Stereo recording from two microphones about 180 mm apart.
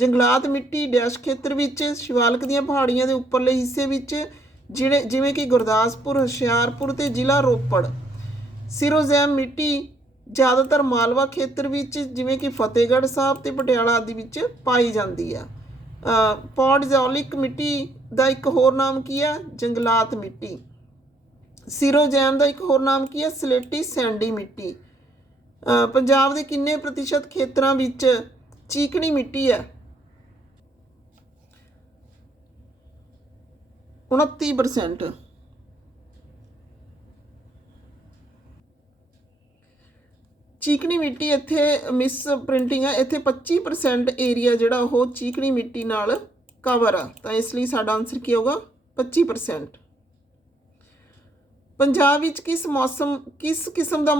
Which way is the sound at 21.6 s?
15° left (ahead or behind).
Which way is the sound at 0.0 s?
15° left (ahead or behind).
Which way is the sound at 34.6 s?
25° right (ahead or behind).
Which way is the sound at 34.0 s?
15° left (ahead or behind).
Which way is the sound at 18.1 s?
15° left (ahead or behind).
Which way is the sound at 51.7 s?
10° left (ahead or behind).